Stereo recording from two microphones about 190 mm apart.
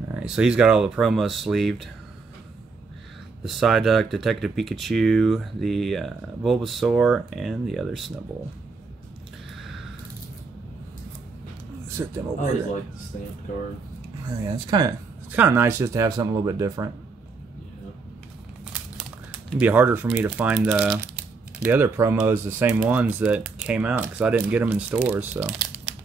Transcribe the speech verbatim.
Alright, so he's got all the promos sleeved. The Psyduck, Detective Pikachu, the uh, Bulbasaur, and the other Snubbull. Set them over I always there. Like the stamped card. Oh, yeah, it's kind of it's kind of nice just to have something a little bit different. Yeah. It'd be harder for me to find the the other promos, the same ones that came out, because I didn't get them in stores. So.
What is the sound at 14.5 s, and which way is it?
Speech, 20° right (ahead or behind).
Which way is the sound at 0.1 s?
5° right (ahead or behind).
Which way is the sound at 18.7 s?
5° right (ahead or behind).